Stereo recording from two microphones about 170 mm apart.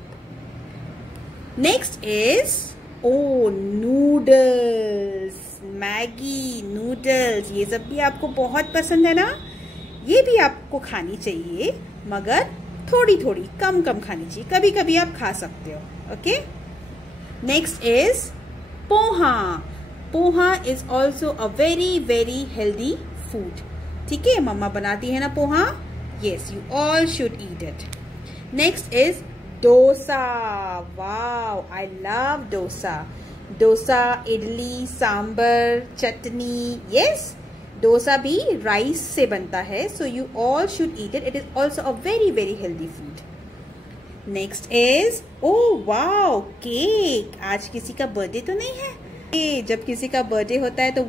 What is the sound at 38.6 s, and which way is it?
A woman's voice, 5° right (ahead or behind).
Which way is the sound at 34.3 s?
10° right (ahead or behind).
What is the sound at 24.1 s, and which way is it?
A woman's voice, 5° left (ahead or behind).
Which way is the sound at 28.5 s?
10° right (ahead or behind).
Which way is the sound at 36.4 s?
15° left (ahead or behind).